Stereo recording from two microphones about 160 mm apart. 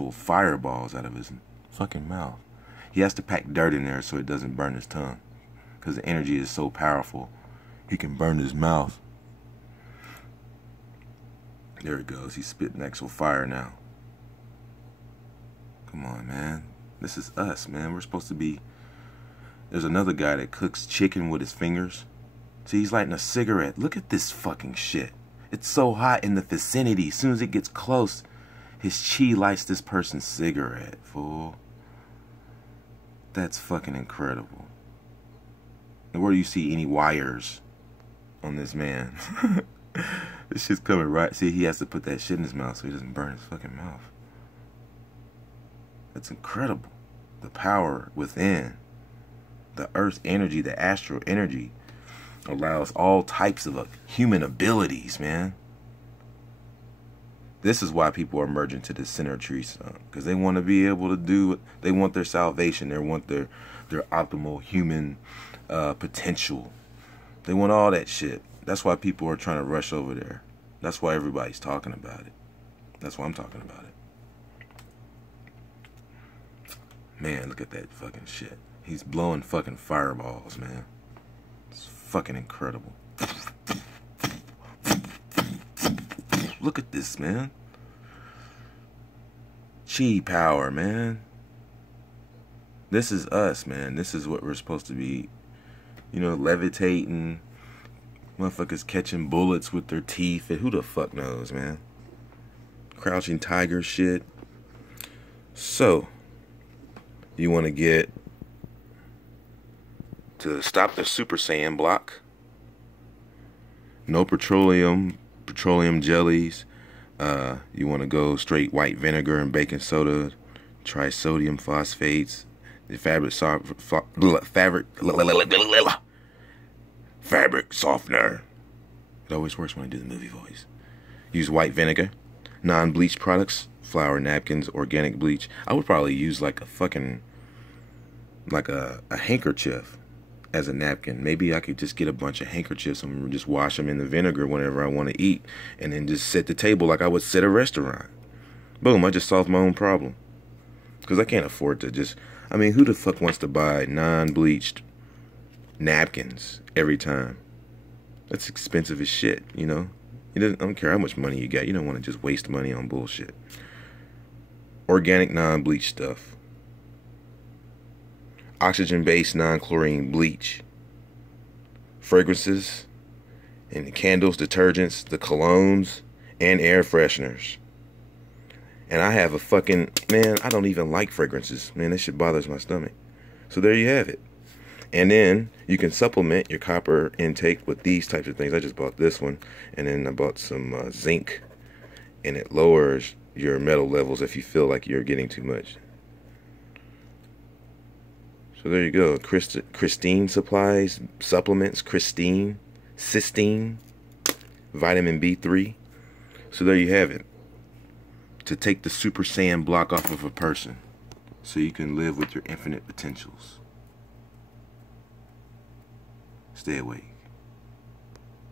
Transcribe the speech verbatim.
fireballs out of his fucking mouth. He has to pack dirt in there so it doesn't burn his tongue, because the energy is so powerful. He can burn his mouth. There it goes. He's spitting actual fire now. Come on, man. This is us, man. We're supposed to be... There's another guy that cooks chicken with his fingers. See, he's lighting a cigarette. Look at this fucking shit. It's so hot in the vicinity. As soon as it gets close, his chi lights this person's cigarette, fool. That's fucking incredible. And where do you see any wires on this man? This shit's coming right. See, he has to put that shit in his mouth so he doesn't burn his fucking mouth. That's incredible. The power within. The earth's energy, the astral energy, allows all types of uh, human abilities, man. This is why people are merging to the center tree, because they want to be able to do, they want their salvation, they want their, their optimal human uh, potential. They want all that shit. That's why people are trying to rush over there. That's why everybody's talking about it. That's why I'm talking about it. Man, look at that fucking shit. He's blowing fucking fireballs, man. It's fucking incredible. Look at this, man. Chi power, man. This is us, man. This is what we're supposed to be. You know, levitating. Motherfuckers catching bullets with their teeth. Who the fuck knows, man? Crouching tiger shit. So, you want to get to stop the Super Saiyan block. No petroleum, petroleum jellies. Uh, you want to go straight white vinegar and baking soda, trisodium phosphates, the fabric soft, fabric, fabric softener. It always works when I do the movie voice. Use white vinegar, non-bleach products, flour, napkins, organic bleach. I would probably use like a fucking, like a, a handkerchief as a napkin. Maybe I could just get a bunch of handkerchiefs and just wash them in the vinegar whenever I want to eat, and then just set the table like I would set a restaurant. Boom, I just solved my own problem. Because I can't afford to just, I mean, who the fuck wants to buy non-bleached napkins every time? That's expensive as shit, you know? You don't, I don't care how much money you got. You don't want to just waste money on bullshit. Organic non-bleach stuff. Oxygen-based non-chlorine bleach. Fragrances and the candles, detergents, the colognes, and air fresheners. And I have a fucking, man, I don't even like fragrances. Man, that shit bothers my stomach. So there you have it. And then you can supplement your copper intake with these types of things. I just bought this one, and then I bought some uh, zinc, and it lowers your metal levels if you feel like you're getting too much. So there you go. Christ Christine supplies, supplements, Christine, cysteine, vitamin B three. So there you have it. To take the Super Saiyan block off of a person so you can live with your infinite potentials. Stay awake.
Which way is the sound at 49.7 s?
5° right (ahead or behind).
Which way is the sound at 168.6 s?
5° left (ahead or behind).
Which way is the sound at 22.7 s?
5° right (ahead or behind).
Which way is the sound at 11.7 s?
5° right (ahead or behind).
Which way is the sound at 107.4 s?
10° left (ahead or behind).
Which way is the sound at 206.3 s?
10° left (ahead or behind).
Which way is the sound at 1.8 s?
30° right (ahead or behind).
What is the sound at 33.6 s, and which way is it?
Speech, 5° right (ahead or behind).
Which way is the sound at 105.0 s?
Centre (ahead or behind).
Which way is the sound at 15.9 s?
5° right (ahead or behind).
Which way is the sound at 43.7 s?
5° right (ahead or behind).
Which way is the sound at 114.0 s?
5° left (ahead or behind).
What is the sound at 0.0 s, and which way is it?
Speech, 5° right (ahead or behind).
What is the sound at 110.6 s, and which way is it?
Speech, 5° left (ahead or behind).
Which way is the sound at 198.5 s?
10° left (ahead or behind).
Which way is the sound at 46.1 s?
5° right (ahead or behind).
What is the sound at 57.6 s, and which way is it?
Speech, 5° right (ahead or behind).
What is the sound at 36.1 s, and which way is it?
Speech, 5° right (ahead or behind).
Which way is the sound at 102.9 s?
Centre (ahead or behind).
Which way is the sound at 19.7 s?
5° right (ahead or behind).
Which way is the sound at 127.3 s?
10° left (ahead or behind).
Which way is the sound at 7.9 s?
20° right (ahead or behind).